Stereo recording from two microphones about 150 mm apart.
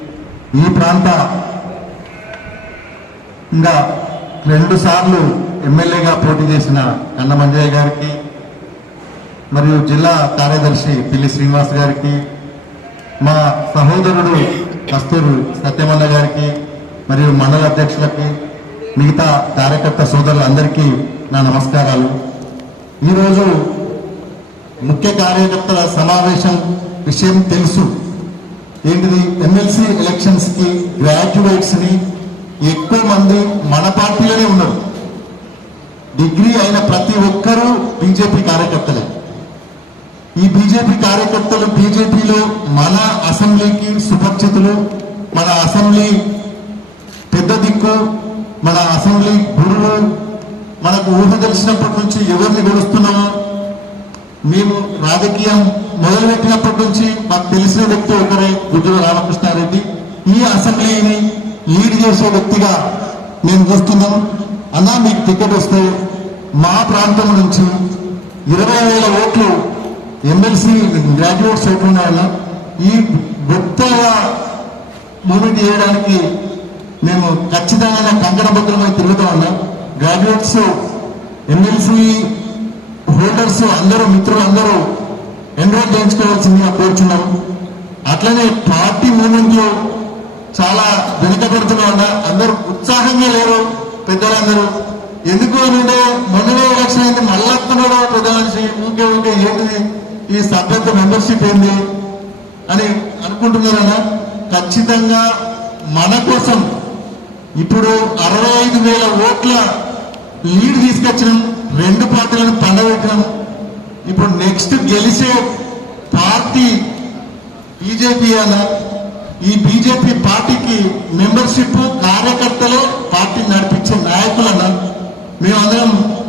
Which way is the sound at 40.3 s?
90° left.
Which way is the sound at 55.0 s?
90° left.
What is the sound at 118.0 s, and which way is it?
A man's voice, 90° left.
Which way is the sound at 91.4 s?
90° left.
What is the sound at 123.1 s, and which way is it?
A man's voice, 90° left.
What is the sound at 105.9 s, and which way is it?
A man's voice, 90° left.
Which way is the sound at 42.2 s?
90° left.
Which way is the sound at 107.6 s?
90° left.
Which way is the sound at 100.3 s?
90° left.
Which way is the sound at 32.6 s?
90° left.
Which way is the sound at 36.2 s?
90° left.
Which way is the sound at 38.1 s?
90° left.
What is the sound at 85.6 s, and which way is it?
A man's voice, 90° left.